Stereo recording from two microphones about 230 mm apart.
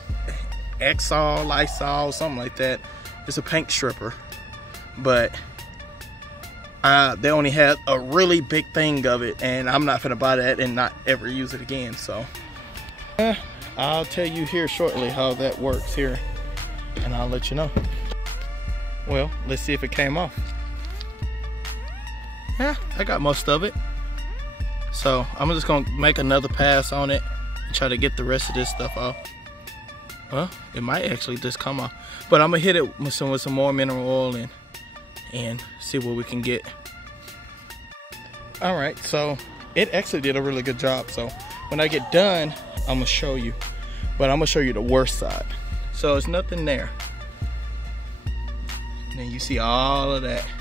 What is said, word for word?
Exol, Lysol, something like that. It's a paint stripper, but uh, they only had a really big thing of it, and I'm not gonna buy that and not ever use it again. So eh, I'll tell you here shortly how that works here, and I'll let you know. Well, let's see if it came off. Yeah, I got most of it. So I'm just gonna make another pass on it and try to get the rest of this stuff off. Well, it might actually just come off, but I'm gonna hit it with some, with some more mineral oil and and see what we can get. All right, so it actually did a really good job. So when I get done, I'm gonna show you, but I'm gonna show you the worst side. So it's nothing there. And then you see all of that.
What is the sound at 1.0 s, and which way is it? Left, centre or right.
Speech, centre.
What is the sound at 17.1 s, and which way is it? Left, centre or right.
Speech, centre.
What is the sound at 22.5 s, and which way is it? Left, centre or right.
Speech, centre.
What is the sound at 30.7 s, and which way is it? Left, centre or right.
Speech, centre.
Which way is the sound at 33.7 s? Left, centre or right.
Centre.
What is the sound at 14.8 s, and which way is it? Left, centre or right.
Speech, centre.